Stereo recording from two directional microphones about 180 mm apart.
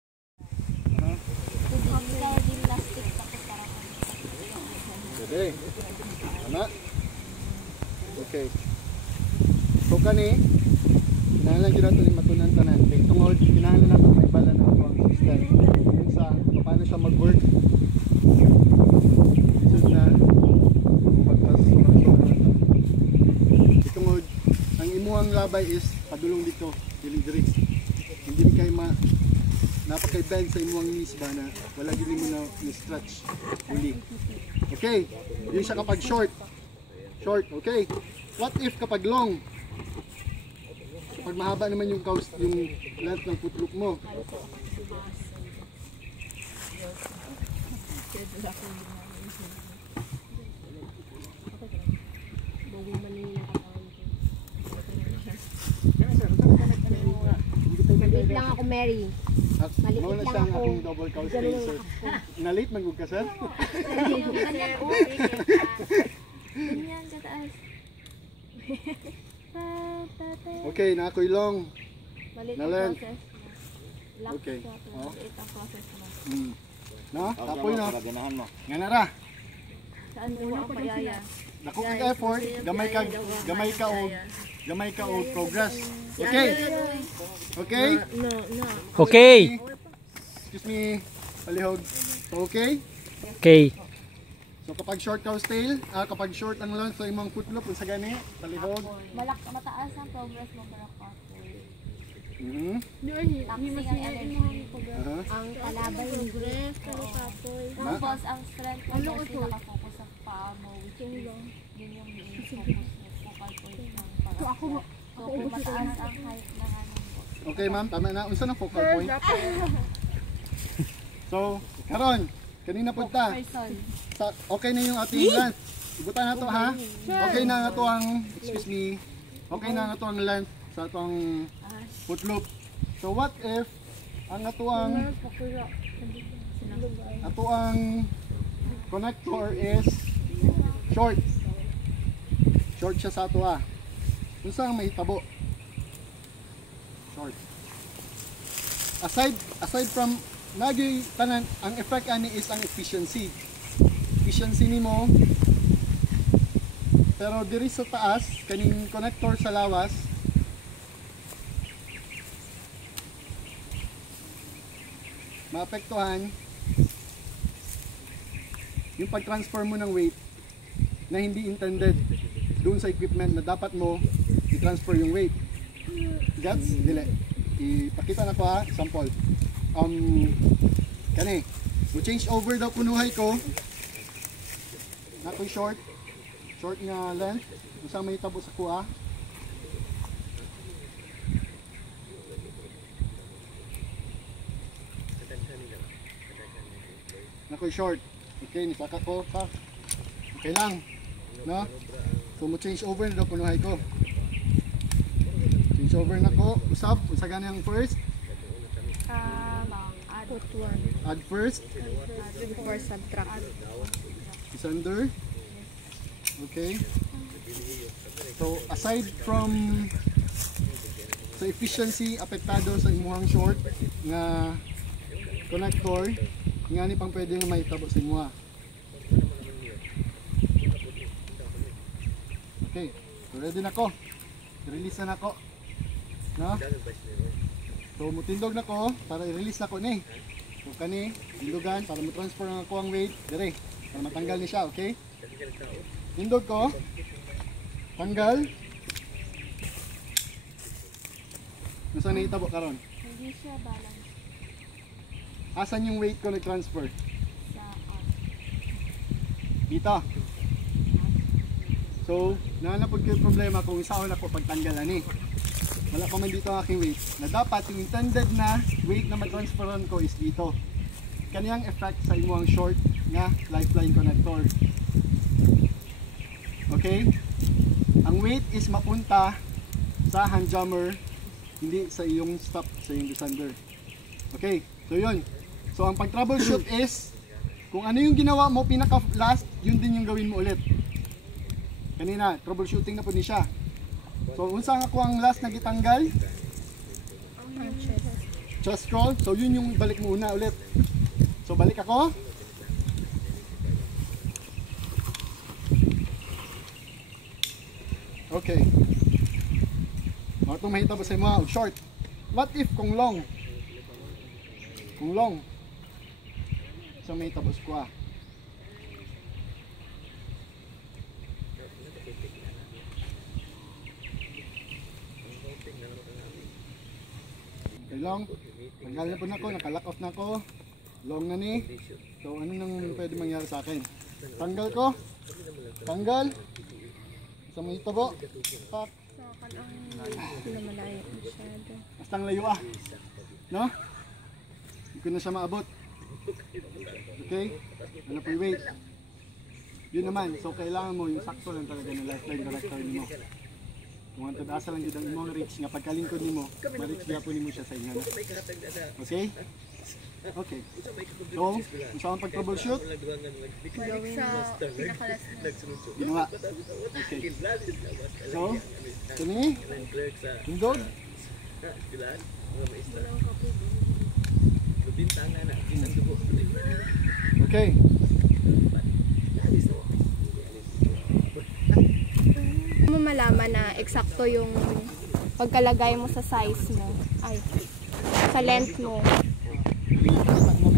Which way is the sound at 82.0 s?
Centre (ahead or behind).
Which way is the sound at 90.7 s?
Centre (ahead or behind).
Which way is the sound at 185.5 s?
Centre (ahead or behind).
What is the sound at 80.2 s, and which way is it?
Speech, 40° right (ahead or behind).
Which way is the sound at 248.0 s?
Centre (ahead or behind).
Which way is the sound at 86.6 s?
40° right (ahead or behind).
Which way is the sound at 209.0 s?
45° right (ahead or behind).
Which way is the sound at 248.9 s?
Centre (ahead or behind).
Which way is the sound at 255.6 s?
Centre (ahead or behind).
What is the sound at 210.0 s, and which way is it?
Speech, 45° right (ahead or behind).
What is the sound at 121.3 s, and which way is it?
Speech, centre (ahead or behind).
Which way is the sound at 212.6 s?
55° right (ahead or behind).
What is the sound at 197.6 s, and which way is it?
Speech, centre (ahead or behind).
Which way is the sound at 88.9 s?
Centre (ahead or behind).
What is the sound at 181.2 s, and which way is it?
Speech, centre (ahead or behind).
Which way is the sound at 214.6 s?
Centre (ahead or behind).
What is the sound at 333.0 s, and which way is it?
Speech, centre (ahead or behind).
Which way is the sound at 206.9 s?
Centre (ahead or behind).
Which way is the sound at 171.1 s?
5° right (ahead or behind).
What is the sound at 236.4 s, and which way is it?
Speech, 5° left (ahead or behind).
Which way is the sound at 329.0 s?
Centre (ahead or behind).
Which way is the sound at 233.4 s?
5° left (ahead or behind).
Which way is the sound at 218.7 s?
Centre (ahead or behind).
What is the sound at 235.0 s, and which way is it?
Speech, centre (ahead or behind).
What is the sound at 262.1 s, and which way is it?
Speech, centre (ahead or behind).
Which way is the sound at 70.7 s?
Centre (ahead or behind).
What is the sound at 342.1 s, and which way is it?
Speech, centre (ahead or behind).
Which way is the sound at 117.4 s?
5° left (ahead or behind).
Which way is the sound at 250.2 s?
Centre (ahead or behind).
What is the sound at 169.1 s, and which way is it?
Speech, centre (ahead or behind).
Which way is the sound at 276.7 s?
Centre (ahead or behind).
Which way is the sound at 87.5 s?
Centre (ahead or behind).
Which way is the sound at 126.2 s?
Centre (ahead or behind).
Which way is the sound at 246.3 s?
Centre (ahead or behind).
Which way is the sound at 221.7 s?
Centre (ahead or behind).